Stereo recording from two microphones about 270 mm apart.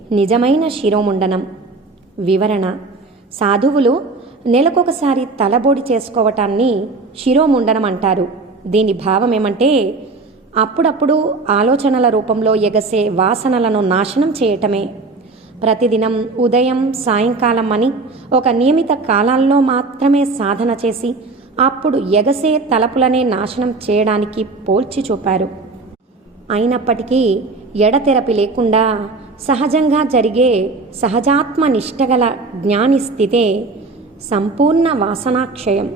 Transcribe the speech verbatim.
నిజమైన శిరోముండనం. వివరణ: సాధువులు నెలకొకసారి తలబోడి చేసుకోవటాన్ని శిరోముండనం అంటారు. దీని భావం ఏమంటే అప్పుడప్పుడు ఆలోచనల రూపంలో ఎగసే వాసనలను నాశనం చేయటమే. ప్రతిదినం ఉదయం సాయంకాలం అని ఒక నియమిత కాలాల్లో మాత్రమే సాధన చేసి అప్పుడు ఎగసే తలపులనే నాశనం చేయడానికి పోల్చి చూపారు. అయినప్పటికీ ఎడతెరపి లేకుండా సహజంగా జరిగే సహజాత్మ నిష్టగల జ్ఞాని స్థితే సంపూర్ణ వాసనాక్షయం.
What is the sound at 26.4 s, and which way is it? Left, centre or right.
A woman's voice, right.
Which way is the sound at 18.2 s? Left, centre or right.
Right.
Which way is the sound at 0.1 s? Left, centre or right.
Centre.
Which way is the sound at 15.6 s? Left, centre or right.
Right.